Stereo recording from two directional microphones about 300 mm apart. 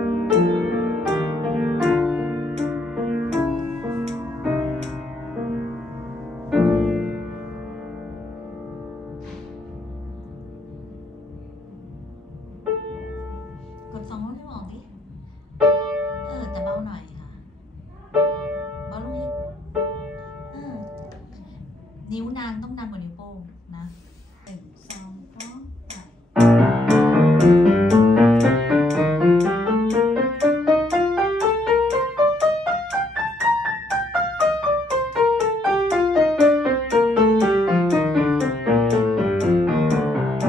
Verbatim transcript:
กดสองโน้ตให้บอกดิเออแต่เบาหน่อยค่ะเบาลงอีกเออนิ้วนางต้องดังกว่านิ้วโป้งนะหนึ่งสองสาม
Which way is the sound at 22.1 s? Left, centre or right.
Centre.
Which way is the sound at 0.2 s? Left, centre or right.
Centre.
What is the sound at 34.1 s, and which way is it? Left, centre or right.
Music, centre.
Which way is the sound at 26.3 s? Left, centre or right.
Centre.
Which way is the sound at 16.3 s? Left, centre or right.
Centre.